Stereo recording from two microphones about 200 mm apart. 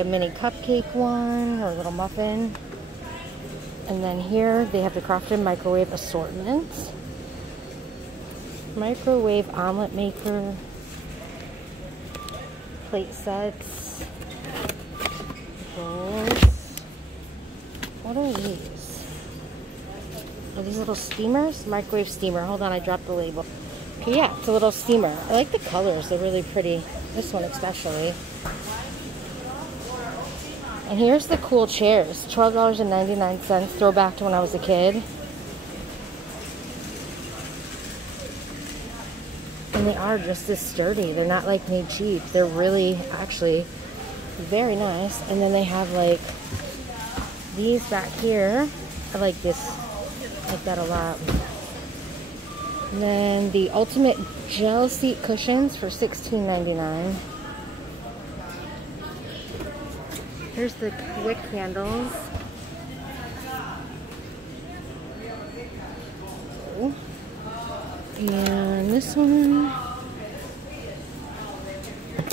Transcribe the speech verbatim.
A mini cupcake one, or a little muffin. And then here they have the Crofton microwave assortments. Microwave omelet maker. Plate sets. Bowls. What are these? Are these little steamers? Microwave steamer. Hold on, I dropped the label. Okay, yeah, it's a little steamer. I like the colors. They're really pretty. This one especially. And here's the cool chairs. twelve dollars and ninety-nine cents. Throwback to when I was a kid. And they are just as sturdy. They're not like made cheap. They're really, actually, very nice. And then they have like these back here. I like this. I like that a lot. And then the ultimate gel seat cushions for sixteen ninety-nine. Here's the wick candles. Ooh. And this one.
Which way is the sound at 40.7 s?
25° right (ahead or behind).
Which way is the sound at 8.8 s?
25° right (ahead or behind).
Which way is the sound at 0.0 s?
25° right (ahead or behind).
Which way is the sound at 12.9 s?
10° right (ahead or behind).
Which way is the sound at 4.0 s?
20° right (ahead or behind).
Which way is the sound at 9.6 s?
15° right (ahead or behind).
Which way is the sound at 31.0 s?
20° right (ahead or behind).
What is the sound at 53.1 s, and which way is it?
Speech, 30° right (ahead or behind).